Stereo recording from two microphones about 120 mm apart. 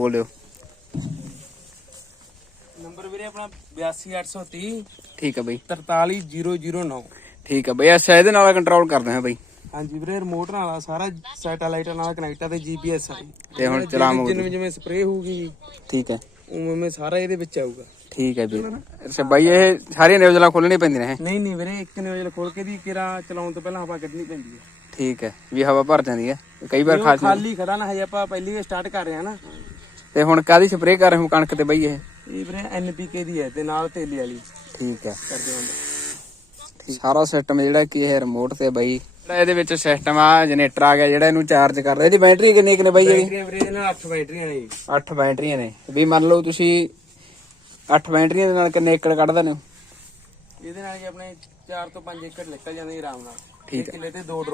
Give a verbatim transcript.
ਬੋਲਿਓ number ਵੀਰੇ ਆਪਣਾ ਬਿਆਸੀ ਅੱਠ ਸੌ ਤੀਹ। ਠੀਕ ਹੈ ਬਈ। ਤਰਤਾਲੀ ਜ਼ੀਰੋ ਜ਼ੀਰੋ ਨੌ। ਠੀਕ ਹੈ ਬਈ। ਅੱਛਾ ਇਹਦੇ ਨਾਲ ਕੰਟਰੋਲ ਕਰਦੇ ਹਾਂ ਬਈ। ਹਾਂਜੀ ਵੀਰੇ ਰਿਮੋਟ ਨਾਲ ਸਾਰਾ ਸੈਟੇਲਾਈਟ ਨਾਲ ਕਨੈਕਟ ਆ ਤੇ ਜੀਪੀਐਸ ਆ ਤੇ ਹੁਣ ਚਲਾਵਾਂਗੇ ਜਿਵੇਂ ਜਿਵੇਂ ਸਪਰੇ ਹੋਊਗੀ। ਠੀਕ ਹੈ ਉਵੇਂ ਸਾਰਾ ਇਹਦੇ ਵਿੱਚ ਆਊਗਾ। ਠੀਕ ਹੈ ਜੀ। ਅੱਛਾ ਬਾਈ ਇਹ ਸਾਰੀਆਂ ਨਿਊਜ਼ਲਾਂ ਖੋਲਣੀ ਪੈਂਦੀਆਂ ਨੇ? ਨਹੀਂ ਨਹੀਂ ਵੀਰੇ ਇੱਕ ਨਿਊਜ਼ਲ ਖੋਲ ਕੇ ਦੀ ਕਿਰਾ ਚਲਾਉਣ ਤੋਂ ਪਹਿਲਾਂ ਹਵਾ ਕੱਢਣੀ ਪੈਂਦੀ ਹੈ। ਠੀਕ ਹੈ ਵੀ ਹਵਾ ਭਰ ਜਾਂਦੀ ਹੈ ਕਈ ਵਾਰ ਖਾਲੀ ਖਾਲੀ ਖੜਾ ਨਾ ਹਜੇ ਆਪਾਂ ਪਹਿਲੀ ਸਟਾਰਟ ਕਰ ਰਹੇ ਹਾਂ ਨਾ। ਤੇ ਹੁਣ ਕਾਹਦੀ ਸਪਰੇ ਕਰ ਰਹੇ ਹੋ ਕਣਕ ਤੇ ਬਾਈ? ਇਹ ਇਹ ਵੀਰੇ ਐਨਪੀਕੇ ਦੀ ਹੈ ਤੇ ਨਾਲ ਤੇਲੀ ਵਾਲੀ। ਠੀਕ ਹੈ ਸਾਰਾ ਸਿਸਟਮ ਜਿਹੜਾ ਕੀ ਹੈ ਰਿਮੋਟ ਤੇ ਬਾਈ ਇਹਦੇ ਵਿੱਚ ਸਿਸਟਮ ਆ ਜਨਰੇਟਰ ਆ ਗਿਆ ਜਿਹੜਾ ਇਹਨੂੰ ਚਾਰਜ ਕਰਦਾ। ਇਹਦੀ ਬੈਟਰੀ ਕਿੰਨੀ ਕਿੰਨੇ ਬਾਈ? ਇਹਦੇ ਨਾਲ ਅੱਠ ਬੈਟਰੀਆਂ ਨੇ। ਅੱਠ ਬੈਟਰੀਆਂ ਨੇ ਵੀ ਮੰਨ ਲਓ ਤੁਸੀਂ ਅੱਠ ਬੈਟਰੀਆਂ ਦੇ ਨਾਲ ਕਿੰਨੇ ਏਕੜ ਕੱਢ ਦਿੰਦੇ ਹੋ? ਇਹਦੇ ਨਾਲ ਜੀ ਆਪਣੇ ਚਾਰ ਤੋਂ ਪੰਜ ਏਕੜ ਨਿਕਲ ਜਾਂਦੇ ਆਰਾਮ ਨਾਲ। ਠੀਕ ਹੈ ਤੇ ਦੋ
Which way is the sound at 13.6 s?
20° right (ahead or behind).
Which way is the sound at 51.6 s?
25° right (ahead or behind).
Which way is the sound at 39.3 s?
10° right (ahead or behind).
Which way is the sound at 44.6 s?
30° right (ahead or behind).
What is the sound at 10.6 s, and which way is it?
Speech, 90° right.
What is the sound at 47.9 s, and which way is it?
Speech, 40° right (ahead or behind).